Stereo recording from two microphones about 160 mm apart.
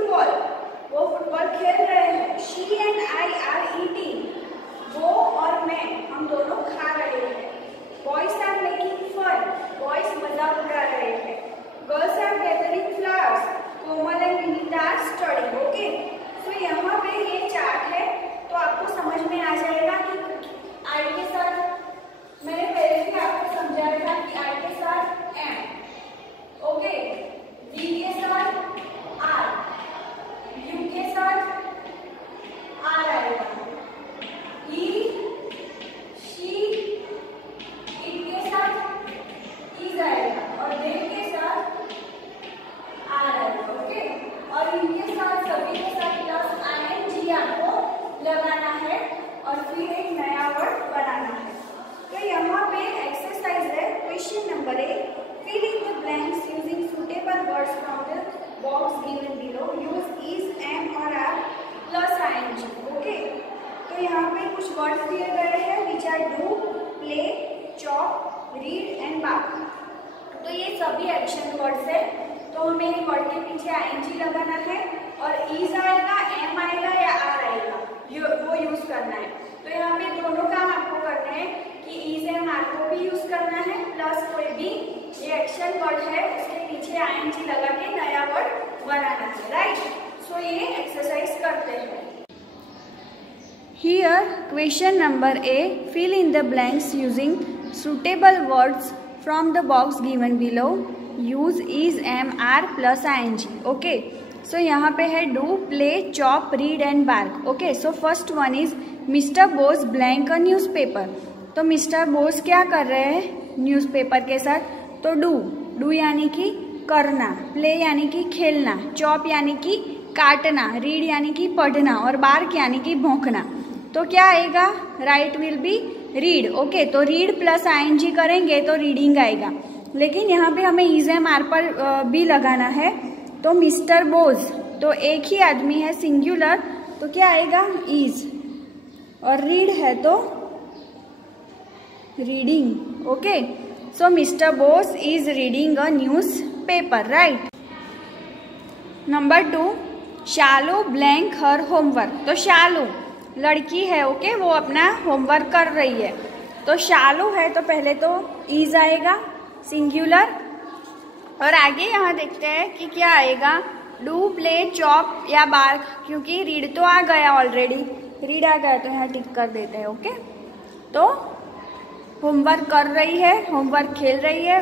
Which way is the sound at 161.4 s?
Centre (ahead or behind).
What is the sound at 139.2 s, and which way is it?
A woman's voice, 25° right (ahead or behind).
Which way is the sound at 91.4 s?
Centre (ahead or behind).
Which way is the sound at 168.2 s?
25° right (ahead or behind).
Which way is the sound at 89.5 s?
Centre (ahead or behind).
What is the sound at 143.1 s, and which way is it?
A woman's voice, 10° right (ahead or behind).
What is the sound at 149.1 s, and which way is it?
A woman's voice, 5° right (ahead or behind).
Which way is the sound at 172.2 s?
10° right (ahead or behind).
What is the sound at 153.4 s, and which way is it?
A woman's voice, 5° right (ahead or behind).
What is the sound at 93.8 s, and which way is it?
A woman's voice, 10° right (ahead or behind).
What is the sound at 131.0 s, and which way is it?
A woman's voice, 5° right (ahead or behind).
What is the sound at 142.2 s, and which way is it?
A woman's voice, 25° right (ahead or behind).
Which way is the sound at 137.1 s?
25° right (ahead or behind).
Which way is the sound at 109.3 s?
5° right (ahead or behind).